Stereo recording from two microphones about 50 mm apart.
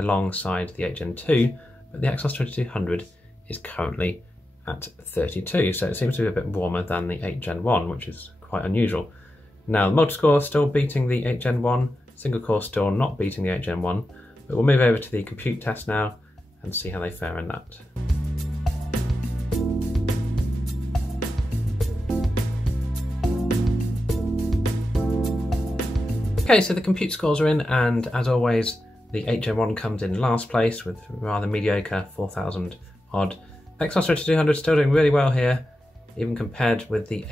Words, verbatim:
alongside the H N two, but the Exos twenty-two hundred is currently at thirty-two, so it seems to be a bit warmer than the H N one, which is quite unusual. Now the multi-core still beating the H N one, single core still not beating the H N one, but we'll move over to the compute test now and see how they fare in that. Okay, so the compute scores are in, and as always, the H N one comes in last place with rather mediocre four thousand odd. Exos twenty-two hundred still doing really well here, even compared with the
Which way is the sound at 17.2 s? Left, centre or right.
Left.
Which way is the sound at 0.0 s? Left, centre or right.
Left.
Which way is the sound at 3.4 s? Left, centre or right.
Left.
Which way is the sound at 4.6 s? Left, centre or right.
Left.